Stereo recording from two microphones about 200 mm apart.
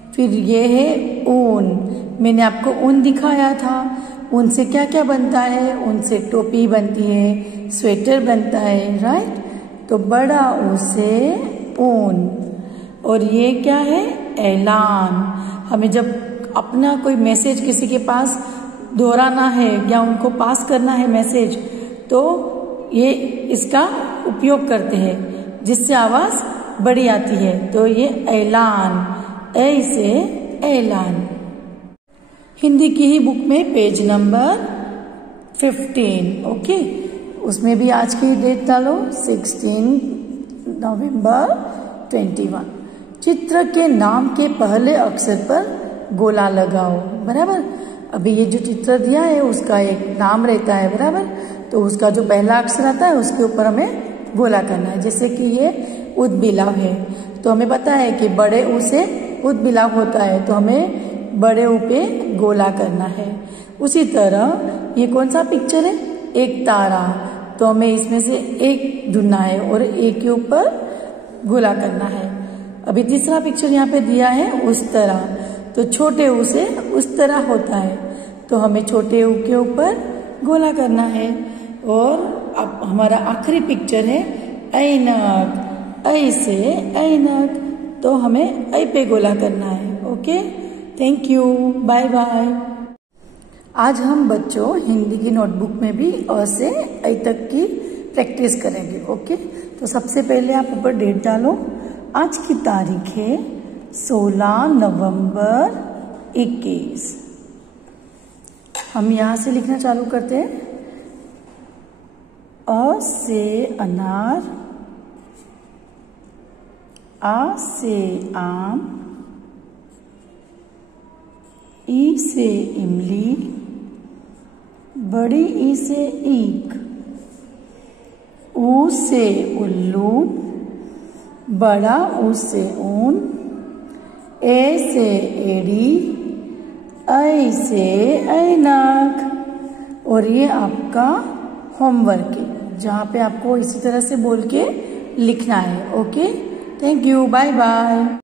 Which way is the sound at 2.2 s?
25° right (ahead or behind).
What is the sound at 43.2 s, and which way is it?
A woman's voice, 20° right (ahead or behind).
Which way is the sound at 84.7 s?
40° right (ahead or behind).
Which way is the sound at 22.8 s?
30° right (ahead or behind).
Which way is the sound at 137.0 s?
15° right (ahead or behind).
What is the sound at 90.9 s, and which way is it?
Music, 30° right (ahead or behind).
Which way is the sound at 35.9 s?
25° right (ahead or behind).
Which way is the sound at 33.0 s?
30° right (ahead or behind).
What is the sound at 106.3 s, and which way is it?
A woman's voice, 10° right (ahead or behind).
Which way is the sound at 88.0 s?
30° right (ahead or behind).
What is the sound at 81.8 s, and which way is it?
A woman's voice, 40° right (ahead or behind).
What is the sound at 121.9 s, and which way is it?
A woman's voice, 15° right (ahead or behind).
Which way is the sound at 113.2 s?
10° right (ahead or behind).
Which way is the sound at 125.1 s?
15° right (ahead or behind).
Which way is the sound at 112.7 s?
10° right (ahead or behind).